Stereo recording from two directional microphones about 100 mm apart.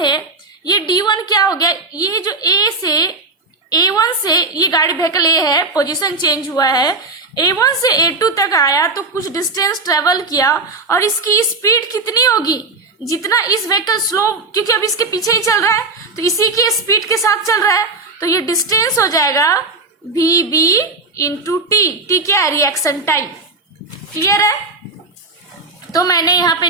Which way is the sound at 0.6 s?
45° left (ahead or behind).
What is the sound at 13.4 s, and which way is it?
A woman's voice, 35° left (ahead or behind).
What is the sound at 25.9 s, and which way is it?
A woman's voice, 40° left (ahead or behind).